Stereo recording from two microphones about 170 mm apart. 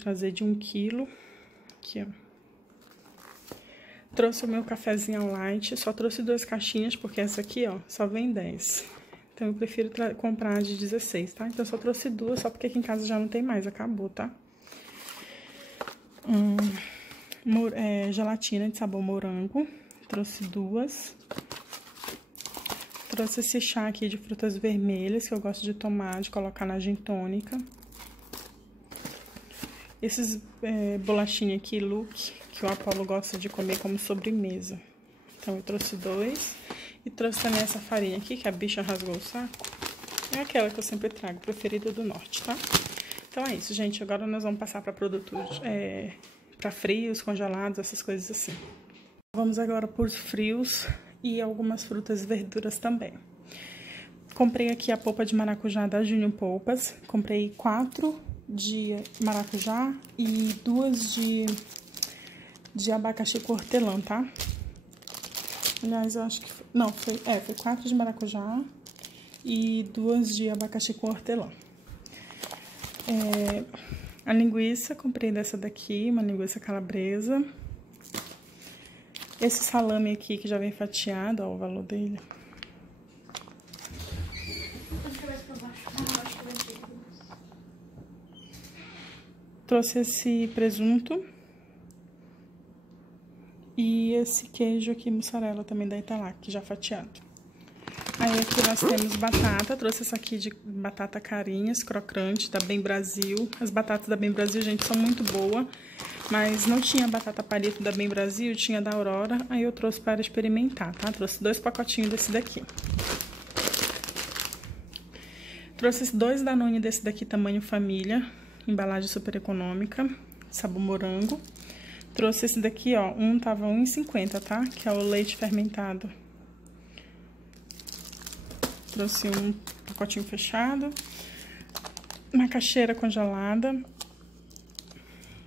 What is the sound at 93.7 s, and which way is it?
Speech, 5° right (ahead or behind).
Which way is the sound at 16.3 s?
5° right (ahead or behind).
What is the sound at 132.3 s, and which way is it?
Speech, 5° right (ahead or behind).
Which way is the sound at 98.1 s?
5° right (ahead or behind).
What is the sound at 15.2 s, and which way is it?
Music, 5° right (ahead or behind).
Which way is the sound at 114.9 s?
5° right (ahead or behind).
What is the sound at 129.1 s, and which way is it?
Speech, 15° right (ahead or behind).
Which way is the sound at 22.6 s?
10° right (ahead or behind).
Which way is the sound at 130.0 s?
5° right (ahead or behind).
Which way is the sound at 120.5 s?
15° right (ahead or behind).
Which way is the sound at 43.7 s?
5° right (ahead or behind).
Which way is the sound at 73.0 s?
10° right (ahead or behind).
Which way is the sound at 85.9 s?
30° right (ahead or behind).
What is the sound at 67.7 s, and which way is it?
Speech, 30° right (ahead or behind).